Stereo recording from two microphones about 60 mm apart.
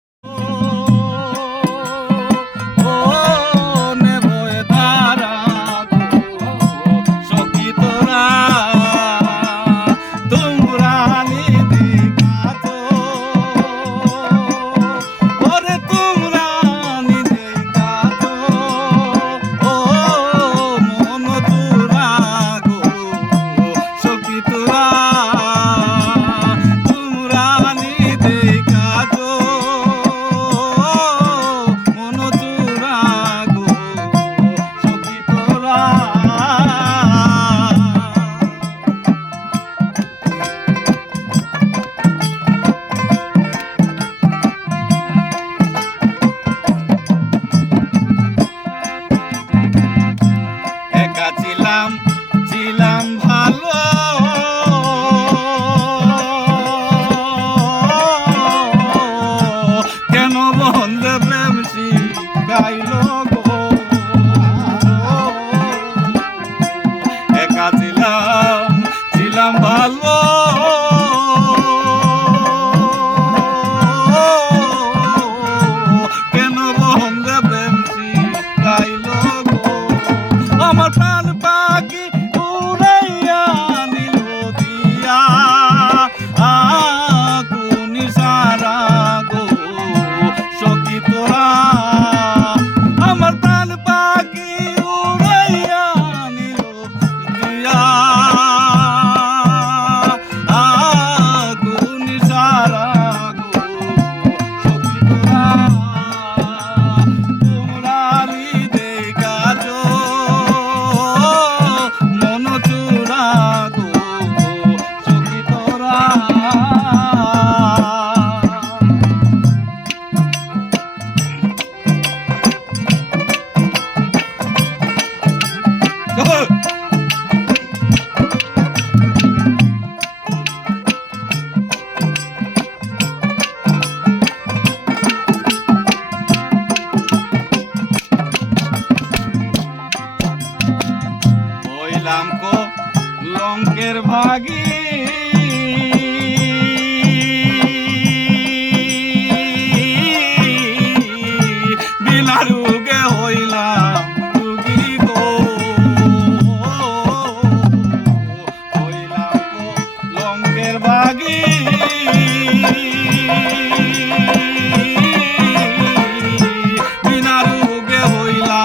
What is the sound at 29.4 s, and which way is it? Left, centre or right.
Music, right.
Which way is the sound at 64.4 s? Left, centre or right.
Right.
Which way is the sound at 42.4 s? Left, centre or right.
Right.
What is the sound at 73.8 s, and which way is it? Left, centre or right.
Music, right.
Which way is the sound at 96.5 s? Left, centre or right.
Right.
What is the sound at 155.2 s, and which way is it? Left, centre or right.
Music, right.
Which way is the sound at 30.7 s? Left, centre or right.
Left.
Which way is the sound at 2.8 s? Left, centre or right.
Left.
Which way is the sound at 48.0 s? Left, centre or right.
Right.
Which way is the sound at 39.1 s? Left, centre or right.
Right.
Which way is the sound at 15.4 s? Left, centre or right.
Centre.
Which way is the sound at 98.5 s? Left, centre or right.
Left.